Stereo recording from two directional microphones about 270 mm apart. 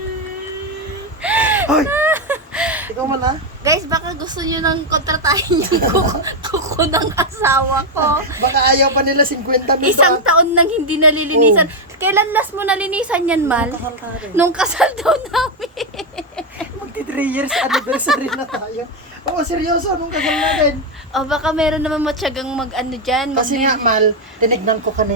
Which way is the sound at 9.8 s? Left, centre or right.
Right.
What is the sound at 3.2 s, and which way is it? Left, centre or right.
A woman's voice, centre.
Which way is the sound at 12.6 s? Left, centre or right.
Centre.